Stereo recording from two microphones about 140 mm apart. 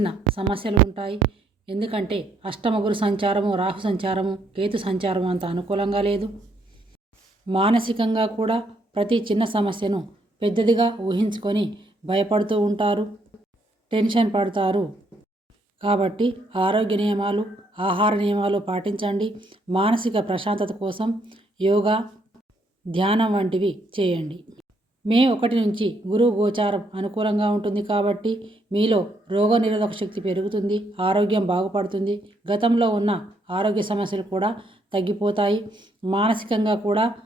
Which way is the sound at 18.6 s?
40° right (ahead or behind).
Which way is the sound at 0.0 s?
40° right (ahead or behind).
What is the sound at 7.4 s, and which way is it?
A woman's voice, 40° right (ahead or behind).